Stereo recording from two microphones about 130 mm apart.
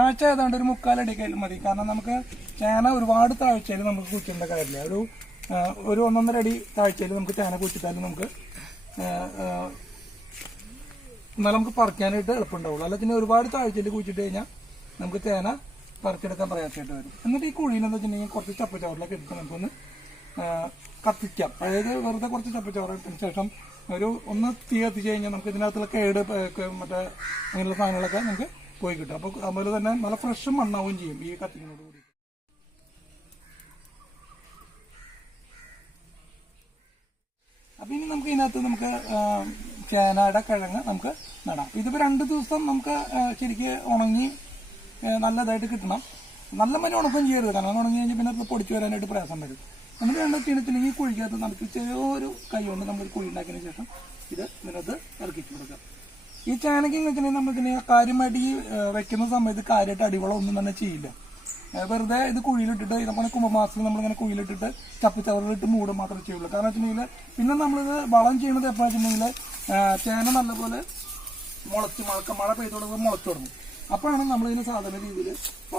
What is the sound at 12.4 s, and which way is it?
Speech, 20° left (ahead or behind).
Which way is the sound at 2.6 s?
15° left (ahead or behind).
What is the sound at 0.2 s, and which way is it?
Speech, 10° left (ahead or behind).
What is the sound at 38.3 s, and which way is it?
Speech, 20° left (ahead or behind).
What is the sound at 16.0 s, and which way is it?
Speech, centre (ahead or behind).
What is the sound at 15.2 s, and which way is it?
Speech, 20° left (ahead or behind).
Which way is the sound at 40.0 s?
20° left (ahead or behind).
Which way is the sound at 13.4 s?
25° left (ahead or behind).